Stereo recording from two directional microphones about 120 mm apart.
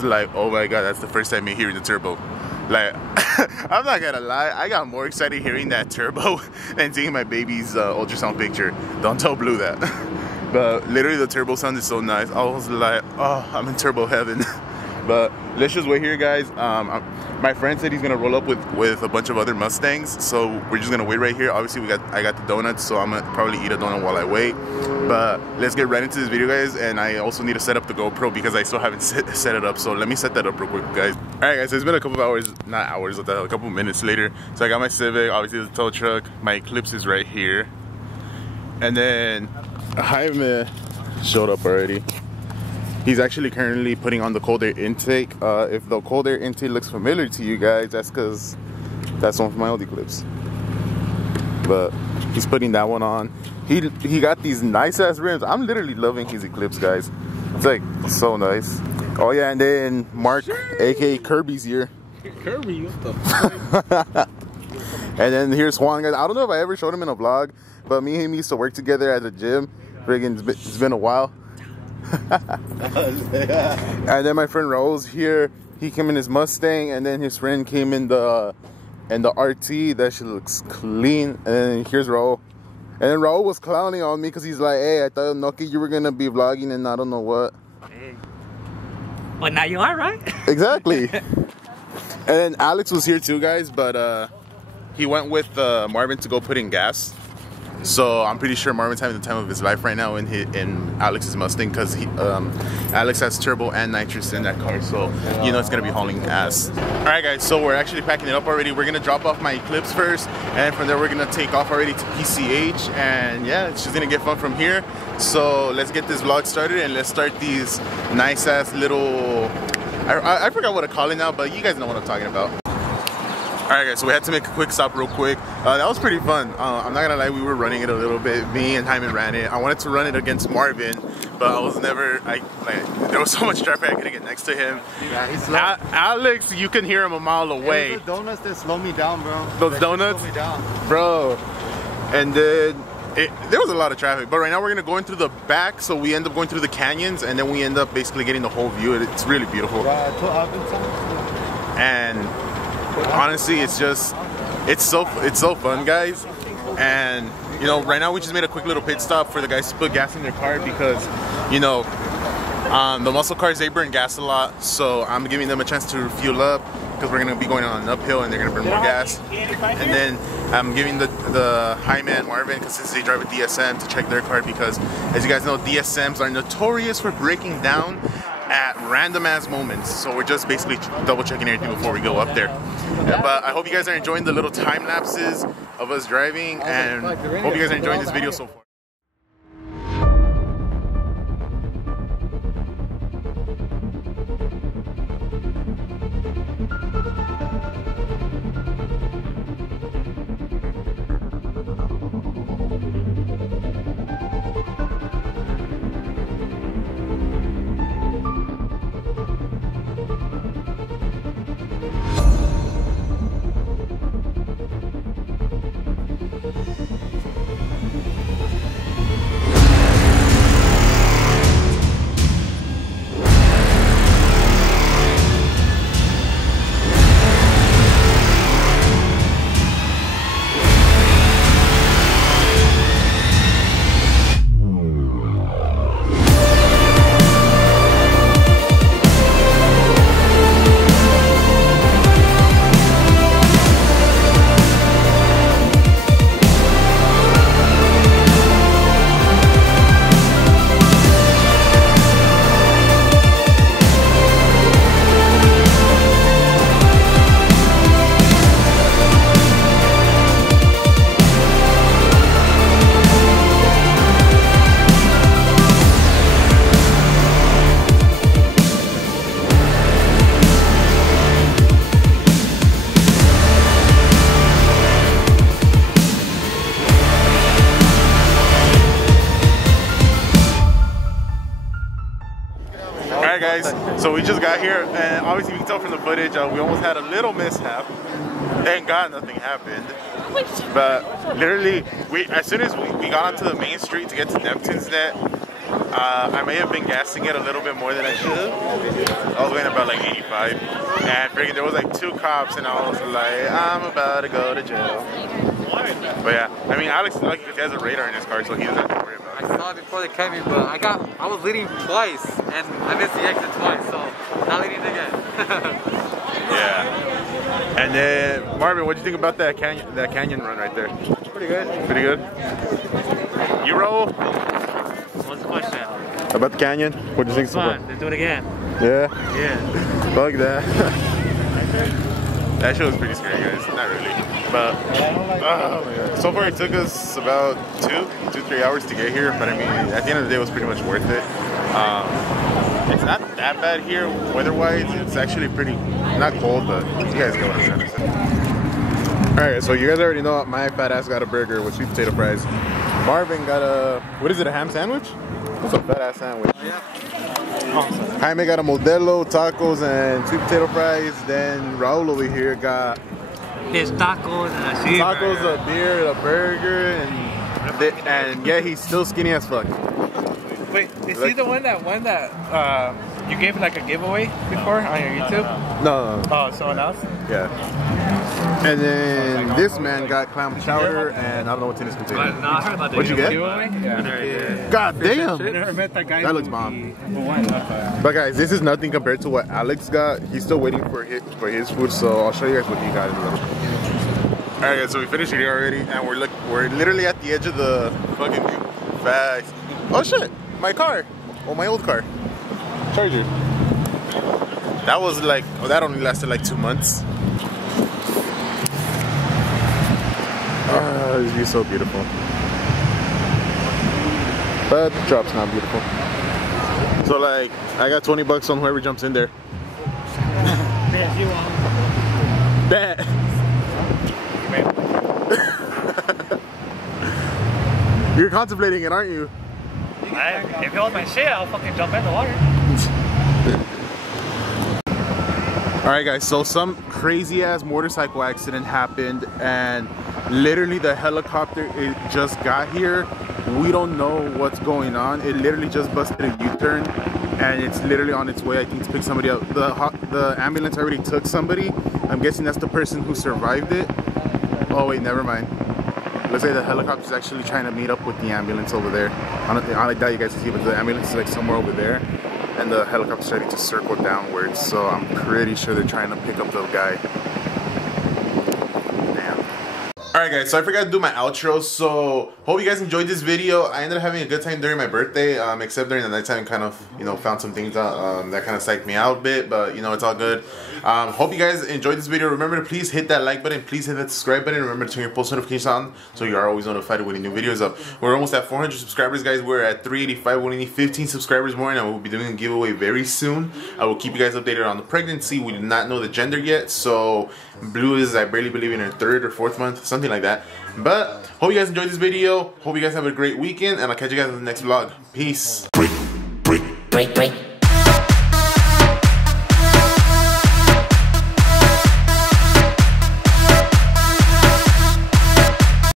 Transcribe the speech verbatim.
Like, oh my god, that's the first time you're hearing the turbo. Like, I'm not gonna lie, I got more excited hearing that turbo than seeing my baby's uh, ultrasound picture. Don't tell Blue that. But literally the turbo sound is so nice. I was like, oh, I'm in turbo heaven. But let's just wait here, guys. Um, I'm, my friend said he's gonna roll up with with a bunch of other Mustangs, so we're just gonna wait right here. Obviously, we got I got the donuts, so I'm gonna probably eat a donut while I wait. But let's get right into this video, guys. And I also need to set up the GoPro because I still haven't set, set it up. So let me set that up real quick, guys. All right, guys. So it's been a couple of hours, not hours, what the hell, a couple of minutes later. So I got my Civic, obviously the tow truck. My Eclipse is right here, and then Jaime showed up already. He's actually currently putting on the cold air intake. Uh, if the cold air intake looks familiar to you guys, that's because that's one from my old Eclipse. But he's putting that one on. He he got these nice ass rims. I'm literally loving his Eclipse, guys. It's like so nice. Oh yeah, and then Mark, sure. aka Kirby's here. Kirby, what the fuck? And then here's Juan, guys. I don't know if I ever showed him in a vlog, but me and him used to work together at the gym. Friggin', it's been, it's been a while. And then my friend Raul's here. He came in his Mustang, and then his friend came in the in the R T. That shit looks clean. And then here's Raul. And then Raul was clowning on me because he's like, "Hey, I thought Noki you were gonna be vlogging and I don't know what." Hey. Well, now you are, right? Exactly. And then Alex was here too, guys, but uh, he went with uh, Marvin to go put in gas. So I'm pretty sure Marvin's having the time of his life right now in his, in Alex's Mustang because he um, Alex has turbo and nitrous in that car, so you know it's gonna be hauling ass. All right, guys, so we're actually packing it up already. We're gonna drop off my Eclipse first, and from there we're gonna take off already to P C H, and yeah, it's just gonna get fun from here. So let's get this vlog started and let's start these nice ass little. I, I, I forgot what to call it now, but you guys know what I'm talking about. Alright, guys, so we had to make a quick stop real quick. Uh, that was pretty fun. Uh, I'm not gonna lie, we were running it a little bit. Me and Hyman ran it. I wanted to run it against Marvin, but I was never, I, like, there was so much traffic I couldn't get next to him. Yeah, he's slow. A Alex, you can hear him a mile away. Those donuts that slow me down, bro. Those they donuts? Slow me down. Bro. And then, it, there was a lot of traffic, but right now we're gonna go in through the back, so we end up going through the canyons, and then we end up basically getting the whole view. It's really beautiful. And honestly, it's just, it's so, it's so fun, guys. And, you know, right now we just made a quick little pit stop for the guys to put gas in their car because, you know, um, the muscle cars, they burn gas a lot. So I'm giving them a chance to fuel up because we're going to be going on an uphill and they're going to burn more gas. And then I'm giving the, the Jaime and Marvin, because since they drive a D S M, to check their car because, as you guys know, D S Ms are notorious for breaking down at random ass moments. So we're just basically double checking everything before we go up there. Yeah, but I hope you guys are enjoying the little time lapses of us driving, and hope you guys are enjoying this video so far. Alright guys, so we just got here, and obviously you can tell from the footage, uh, we almost had a little mishap. Thank God nothing happened. But literally, we as soon as we, we got onto the main street to get to Neptune's Net, uh, I may have been gassing it a little bit more than I should have. I was going about like eighty-five, and freaking there was like two cops, and I was like, I'm about to go to jail. But yeah, I mean, Alex is lucky because he has a radar in his car, so he doesn't have to worry about it. I saw it before they kept me, but I got, I was leading twice, and I missed the exit twice, so not leading again. Yeah. And then, Marvin, what do you think about that canyon, that canyon run right there? Pretty good. Pretty good. You roll? What's the question? About the canyon? What do you think? It's fun. Let's do it again. Yeah? Yeah. Fuck that. That shit was pretty scary, guys. Not really. But, oh my God. So far it took us about two, two, three hours to get here. But I mean, at the end of the day, it was pretty much worth it. Um, it's not that bad here, weather-wise. It's actually pretty, not cold, but you guys get what I'm trying to say. Alright, so you guys already know my fat ass got a burger with sweet potato fries. Marvin got a, what is it, a ham sandwich? It's a fat ass sandwich. Yeah. Awesome. Jaime got a Modelo, tacos, and sweet potato fries. Then Raul over here got his tacos and a sweet tacos, burger. a beer, a burger, and the, and yeah, he's still skinny as fuck. Wait, is like, he the one that won that uh, you gave like a giveaway before on your YouTube? No, no, no. Oh, someone else? Yeah. And then this man got clam chowder and I don't know what's in his container. What'd you get? Yeah. God damn! That looks bomb. But guys, this is nothing compared to what Alex got. He's still waiting for his, for his food, so I'll show you guys what he got in a little bit. Alright guys, so we finished here already, and we're look we're literally at the edge of the fucking fast. Oh shit! My car! Oh, my old car. Charger. That was like, oh, that only lasted like two months. Ah, this view's so beautiful. But the drop's not beautiful. So like, I got twenty bucks on whoever jumps in there. Bet you won't. Bet. You're contemplating it, aren't you? I, if you hold my shit, I'll fucking jump in the water. Alright guys, so some crazy ass motorcycle accident happened and literally the helicopter it just got here. We don't know what's going on. It literally just busted a U-turn and it's literally on its way, I think, to pick somebody up. The, the ambulance already took somebody. I'm guessing that's the person who survived it. Oh wait, never mind. Looks like the helicopter's actually trying to meet up with the ambulance over there. I don't, I don't doubt you guys can see, but the ambulance is like somewhere over there. And the helicopter's starting to circle downwards. So I'm pretty sure they're trying to pick up the guy. Damn. Alright guys, so I forgot to do my outro. So hope you guys enjoyed this video. I ended up having a good time during my birthday. Um, except during the nighttime, kind of, you know, found some things out, um, that kind of psyched me out a bit. But, you know, it's all good. Um, hope you guys enjoyed this video. Remember to please hit that like button. Please hit that subscribe button. Remember to turn your post notifications on so you are always notified when new videos up. We're almost at four hundred subscribers, guys. We're at three eighty-five. We only need fifteen subscribers more, and I will be doing a giveaway very soon. I will keep you guys updated on the pregnancy. We do not know the gender yet, so Blue is, I barely believe, in her third or fourth month, something like that. But hope you guys enjoyed this video. Hope you guys have a great weekend, and I'll catch you guys in the next vlog. Peace. Break, break, break, break.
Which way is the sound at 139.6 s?
15° right (ahead or behind).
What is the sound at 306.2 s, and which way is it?
Speech, 5° right (ahead or behind).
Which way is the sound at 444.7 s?
5° left (ahead or behind).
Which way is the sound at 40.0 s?
50° left (ahead or behind).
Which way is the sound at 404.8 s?
5° left (ahead or behind).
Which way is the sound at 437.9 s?
5° left (ahead or behind).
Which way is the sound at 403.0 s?
45° left (ahead or behind).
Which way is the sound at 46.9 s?
15° left (ahead or behind).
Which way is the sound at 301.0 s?
Centre (ahead or behind).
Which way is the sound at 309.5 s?
10° left (ahead or behind).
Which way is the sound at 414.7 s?
15° left (ahead or behind).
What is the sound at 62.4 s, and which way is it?
Speech, 10° right (ahead or behind).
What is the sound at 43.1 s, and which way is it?
Speech, 10° left (ahead or behind).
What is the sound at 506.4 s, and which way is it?
Music, centre (ahead or behind).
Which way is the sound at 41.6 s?
25° left (ahead or behind).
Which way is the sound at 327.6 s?
5° right (ahead or behind).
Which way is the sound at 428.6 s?
45° left (ahead or behind).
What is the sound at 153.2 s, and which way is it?
Speech, 5° left (ahead or behind).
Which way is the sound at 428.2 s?
30° left (ahead or behind).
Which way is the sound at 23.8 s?
Centre (ahead or behind).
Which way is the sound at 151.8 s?
5° left (ahead or behind).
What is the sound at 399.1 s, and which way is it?
Speech, centre (ahead or behind).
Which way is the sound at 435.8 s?
Centre (ahead or behind).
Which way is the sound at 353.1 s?
10° left (ahead or behind).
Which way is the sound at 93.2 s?
45° left (ahead or behind).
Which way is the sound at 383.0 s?
10° left (ahead or behind).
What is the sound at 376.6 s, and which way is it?
Speech, 35° right (ahead or behind).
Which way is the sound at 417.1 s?
35° left (ahead or behind).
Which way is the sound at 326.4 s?
10° left (ahead or behind).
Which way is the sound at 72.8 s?
40° right (ahead or behind).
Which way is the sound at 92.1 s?
25° left (ahead or behind).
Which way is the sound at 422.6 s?
40° left (ahead or behind).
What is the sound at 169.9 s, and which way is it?
Speech, 5° right (ahead or behind).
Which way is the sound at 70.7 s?
15° left (ahead or behind).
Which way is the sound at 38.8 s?
15° right (ahead or behind).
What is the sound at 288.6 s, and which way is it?
Speech, 5° right (ahead or behind).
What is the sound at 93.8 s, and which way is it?
Speech, 30° left (ahead or behind).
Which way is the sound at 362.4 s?
15° left (ahead or behind).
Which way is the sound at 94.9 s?
15° left (ahead or behind).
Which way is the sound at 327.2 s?
20° left (ahead or behind).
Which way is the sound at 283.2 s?
Centre (ahead or behind).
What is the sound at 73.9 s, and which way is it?
Speech, 15° left (ahead or behind).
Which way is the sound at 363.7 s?
Centre (ahead or behind).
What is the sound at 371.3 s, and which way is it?
Speech, 45° right (ahead or behind).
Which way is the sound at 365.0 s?
20° left (ahead or behind).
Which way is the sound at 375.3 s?
10° right (ahead or behind).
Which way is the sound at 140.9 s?
10° right (ahead or behind).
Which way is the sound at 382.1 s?
10° right (ahead or behind).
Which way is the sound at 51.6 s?
25° left (ahead or behind).